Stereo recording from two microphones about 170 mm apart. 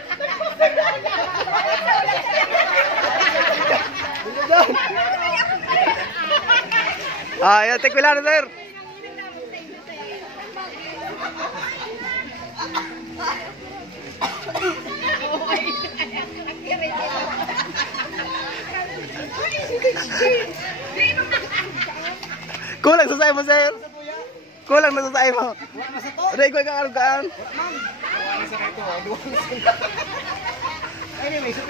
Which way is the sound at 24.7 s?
15° left (ahead or behind).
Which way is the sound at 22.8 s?
25° left (ahead or behind).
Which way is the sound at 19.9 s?
20° left (ahead or behind).